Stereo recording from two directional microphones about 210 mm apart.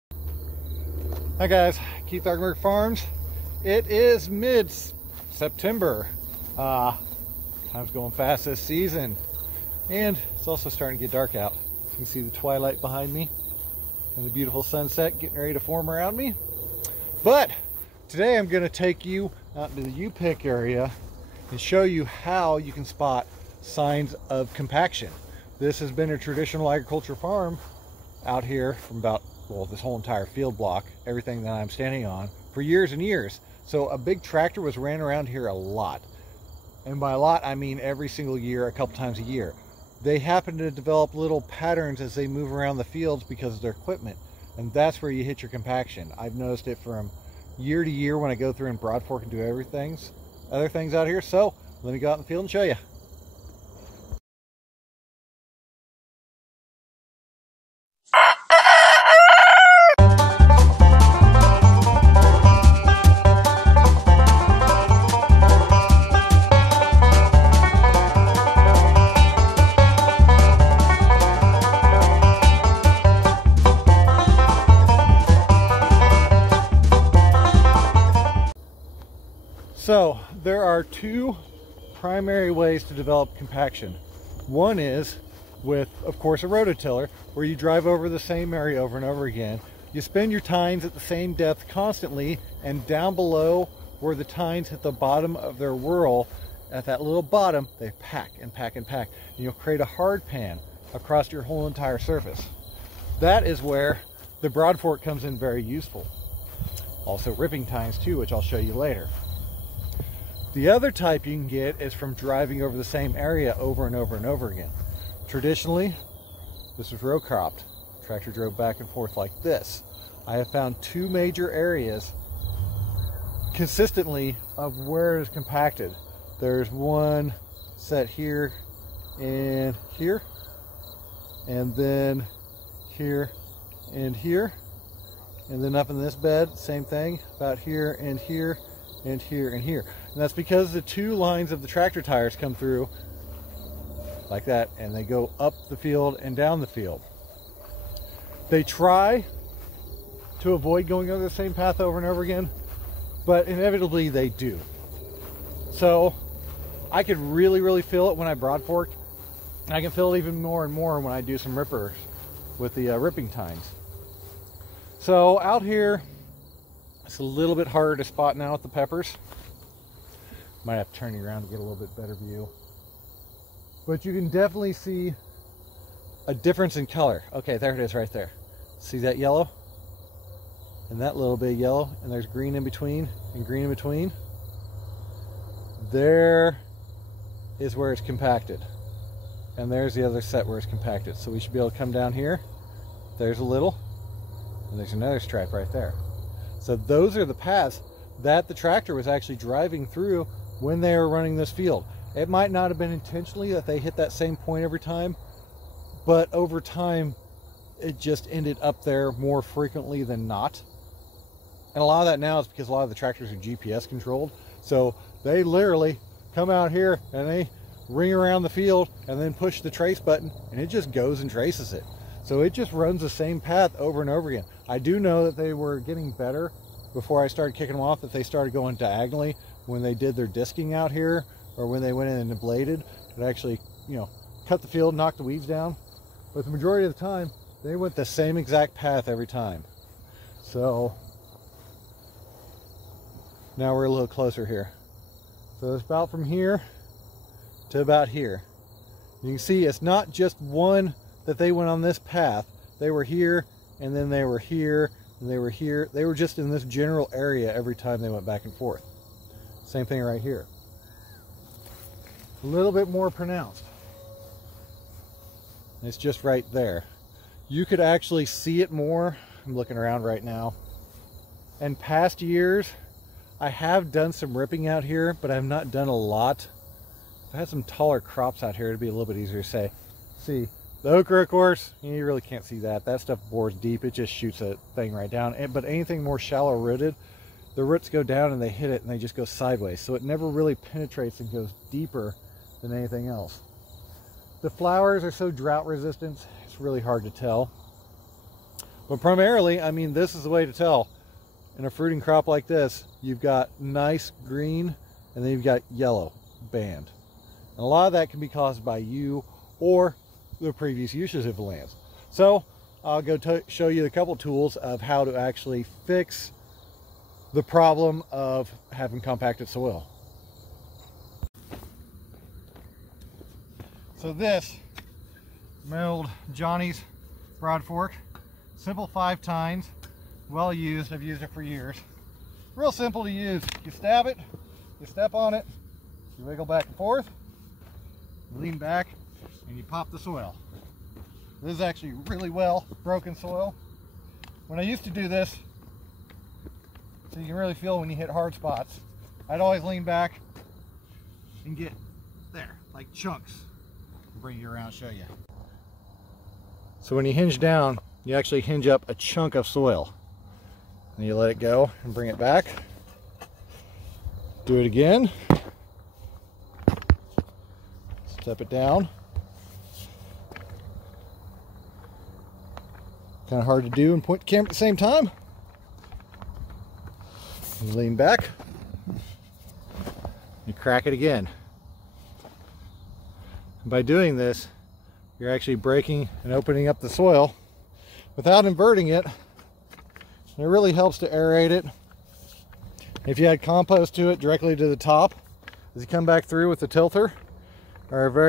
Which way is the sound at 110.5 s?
10° left (ahead or behind).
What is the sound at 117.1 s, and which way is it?
Speech, 15° left (ahead or behind).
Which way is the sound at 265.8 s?
15° left (ahead or behind).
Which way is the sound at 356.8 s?
5° left (ahead or behind).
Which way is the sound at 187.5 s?
15° left (ahead or behind).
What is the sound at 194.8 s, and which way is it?
Speech, 15° left (ahead or behind).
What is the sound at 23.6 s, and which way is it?
Cricket, 5° left (ahead or behind).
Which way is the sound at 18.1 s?
Centre (ahead or behind).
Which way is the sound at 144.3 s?
10° left (ahead or behind).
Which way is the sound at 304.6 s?
15° left (ahead or behind).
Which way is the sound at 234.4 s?
15° left (ahead or behind).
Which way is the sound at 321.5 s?
Centre (ahead or behind).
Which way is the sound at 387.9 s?
25° left (ahead or behind).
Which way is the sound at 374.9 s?
20° left (ahead or behind).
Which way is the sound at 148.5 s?
10° left (ahead or behind).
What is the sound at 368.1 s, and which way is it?
Speech, 20° left (ahead or behind).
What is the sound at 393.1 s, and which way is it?
Speech, 20° left (ahead or behind).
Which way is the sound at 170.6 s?
10° left (ahead or behind).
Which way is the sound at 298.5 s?
15° left (ahead or behind).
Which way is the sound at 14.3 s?
10° left (ahead or behind).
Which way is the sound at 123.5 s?
10° left (ahead or behind).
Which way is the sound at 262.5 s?
15° left (ahead or behind).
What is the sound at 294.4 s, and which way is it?
Speech, 10° left (ahead or behind).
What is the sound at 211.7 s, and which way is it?
Speech, 15° left (ahead or behind).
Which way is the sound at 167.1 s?
15° left (ahead or behind).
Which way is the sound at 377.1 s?
20° left (ahead or behind).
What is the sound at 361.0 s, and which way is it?
Speech, 10° left (ahead or behind).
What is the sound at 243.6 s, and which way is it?
Speech, 15° left (ahead or behind).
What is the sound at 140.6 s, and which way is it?
Speech, 10° left (ahead or behind).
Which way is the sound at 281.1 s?
10° left (ahead or behind).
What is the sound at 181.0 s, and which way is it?
Speech, 15° left (ahead or behind).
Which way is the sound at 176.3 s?
15° left (ahead or behind).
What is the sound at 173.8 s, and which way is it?
Speech, 15° left (ahead or behind).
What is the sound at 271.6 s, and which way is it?
Speech, 10° left (ahead or behind).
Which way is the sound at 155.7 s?
10° left (ahead or behind).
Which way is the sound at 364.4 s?
25° left (ahead or behind).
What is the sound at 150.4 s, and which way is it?
Speech, 10° left (ahead or behind).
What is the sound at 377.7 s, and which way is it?
Speech, 10° left (ahead or behind).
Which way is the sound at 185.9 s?
15° left (ahead or behind).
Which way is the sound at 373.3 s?
20° left (ahead or behind).